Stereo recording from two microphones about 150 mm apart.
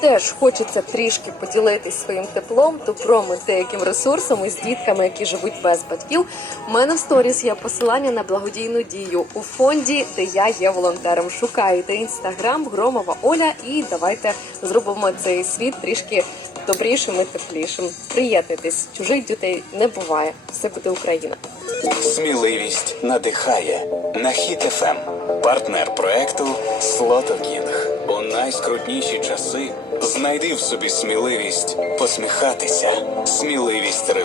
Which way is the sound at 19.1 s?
35° left (ahead or behind).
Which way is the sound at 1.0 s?
20° left (ahead or behind).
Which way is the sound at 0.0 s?
20° left (ahead or behind).